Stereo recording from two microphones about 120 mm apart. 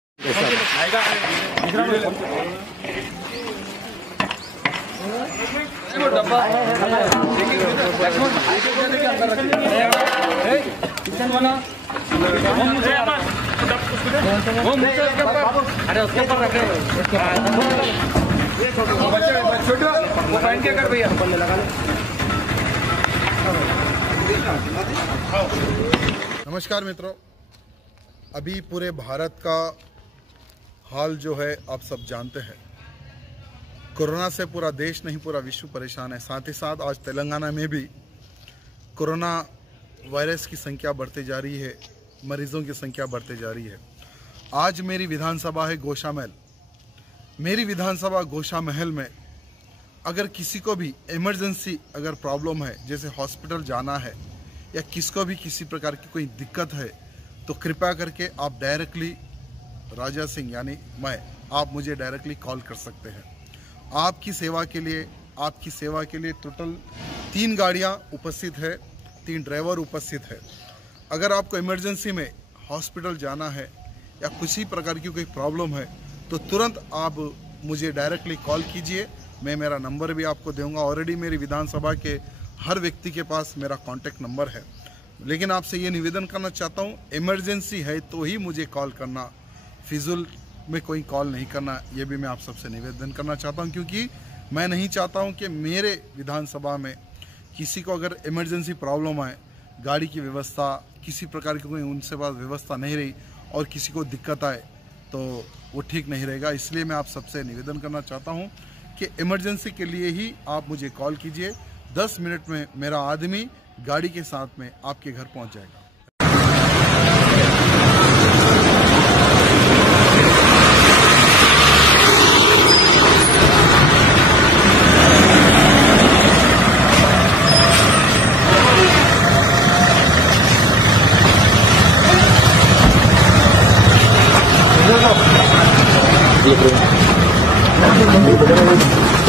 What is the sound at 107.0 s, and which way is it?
Speech, centre (ahead or behind).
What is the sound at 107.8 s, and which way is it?
Speech, 10° right (ahead or behind).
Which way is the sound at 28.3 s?
30° right (ahead or behind).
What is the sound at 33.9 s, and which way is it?
A man's voice, 15° right (ahead or behind).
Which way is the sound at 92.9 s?
Centre (ahead or behind).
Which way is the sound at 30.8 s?
15° right (ahead or behind).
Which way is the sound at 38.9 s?
15° right (ahead or behind).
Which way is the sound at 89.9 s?
15° right (ahead or behind).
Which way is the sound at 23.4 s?
30° left (ahead or behind).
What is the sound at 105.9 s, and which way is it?
Speech, 15° right (ahead or behind).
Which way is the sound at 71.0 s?
15° right (ahead or behind).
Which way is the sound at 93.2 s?
15° right (ahead or behind).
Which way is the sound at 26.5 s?
10° right (ahead or behind).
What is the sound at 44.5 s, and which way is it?
A man's voice, 15° right (ahead or behind).